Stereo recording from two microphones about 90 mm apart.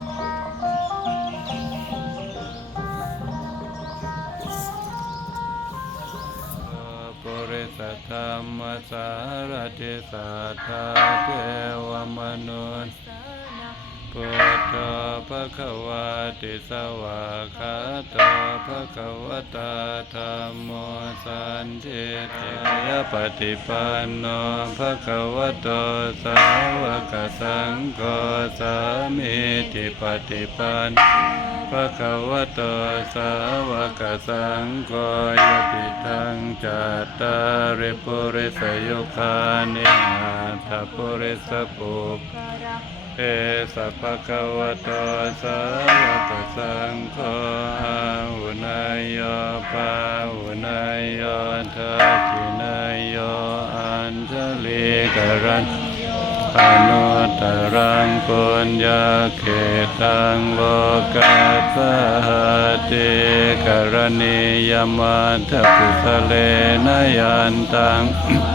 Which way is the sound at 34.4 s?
10° right (ahead or behind).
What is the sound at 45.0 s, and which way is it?
Mantra, 35° right (ahead or behind).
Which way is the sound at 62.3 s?
25° right (ahead or behind).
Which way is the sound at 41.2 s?
50° right (ahead or behind).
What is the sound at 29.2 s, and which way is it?
Mantra, 40° right (ahead or behind).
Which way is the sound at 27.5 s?
35° right (ahead or behind).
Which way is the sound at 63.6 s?
15° right (ahead or behind).